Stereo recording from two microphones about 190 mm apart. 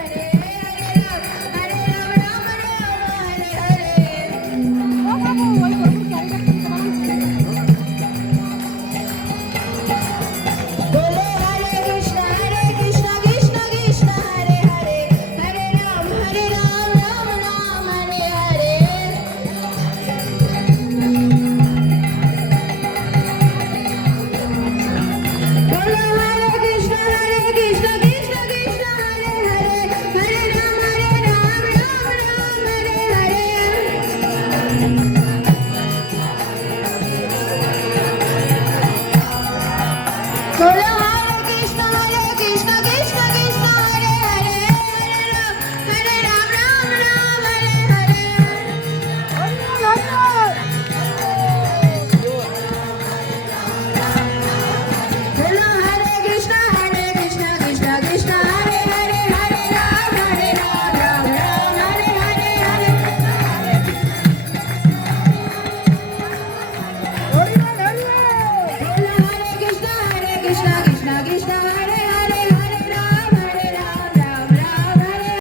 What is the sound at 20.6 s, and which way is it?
Music, 55° right (ahead or behind).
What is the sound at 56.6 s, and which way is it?
Music, 60° left (ahead or behind).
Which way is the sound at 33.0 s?
50° right (ahead or behind).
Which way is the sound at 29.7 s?
55° right (ahead or behind).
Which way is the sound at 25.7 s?
50° right (ahead or behind).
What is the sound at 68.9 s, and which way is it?
Music, 55° left (ahead or behind).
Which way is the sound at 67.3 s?
55° left (ahead or behind).